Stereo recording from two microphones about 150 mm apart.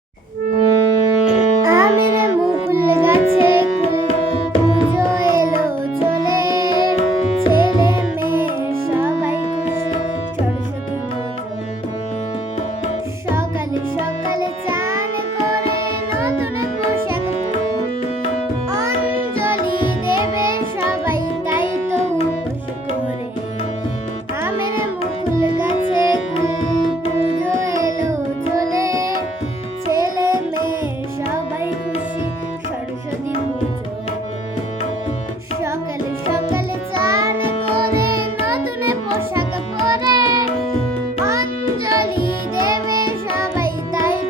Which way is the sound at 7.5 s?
30° left (ahead or behind).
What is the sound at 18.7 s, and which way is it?
Music, 20° right (ahead or behind).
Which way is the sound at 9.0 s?
15° right (ahead or behind).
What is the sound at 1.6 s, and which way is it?
Music, 20° right (ahead or behind).